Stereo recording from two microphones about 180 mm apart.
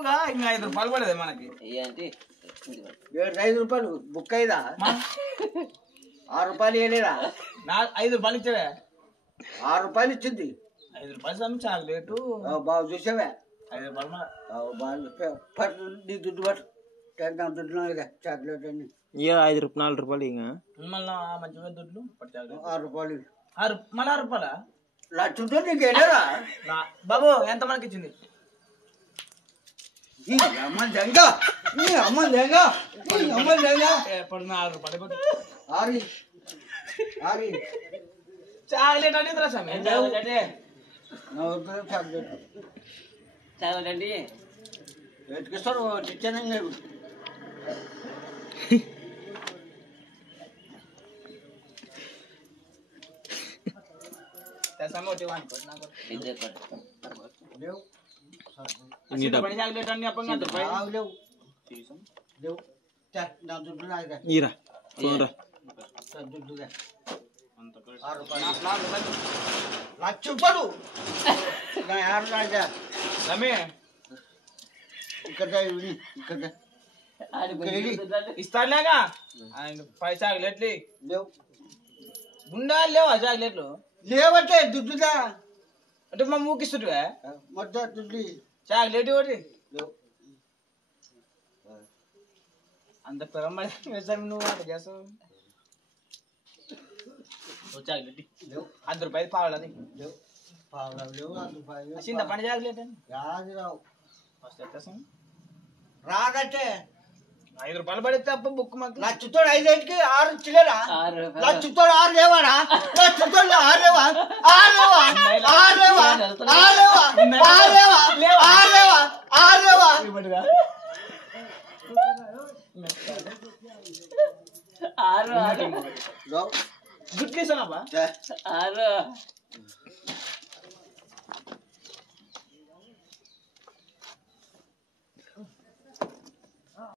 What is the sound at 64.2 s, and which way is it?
Speech, 70° left (ahead or behind).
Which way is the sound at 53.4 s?
60° left (ahead or behind).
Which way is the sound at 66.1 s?
5° right (ahead or behind).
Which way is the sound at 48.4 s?
70° left (ahead or behind).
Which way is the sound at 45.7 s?
10° left (ahead or behind).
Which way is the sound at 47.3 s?
75° left (ahead or behind).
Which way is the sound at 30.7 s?
15° left (ahead or behind).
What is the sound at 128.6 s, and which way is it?
Speech, 5° right (ahead or behind).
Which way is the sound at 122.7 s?
5° left (ahead or behind).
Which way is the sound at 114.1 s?
5° left (ahead or behind).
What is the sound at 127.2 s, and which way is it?
Speech, 5° left (ahead or behind).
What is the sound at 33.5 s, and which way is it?
Speech, 5° right (ahead or behind).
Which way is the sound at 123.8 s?
20° right (ahead or behind).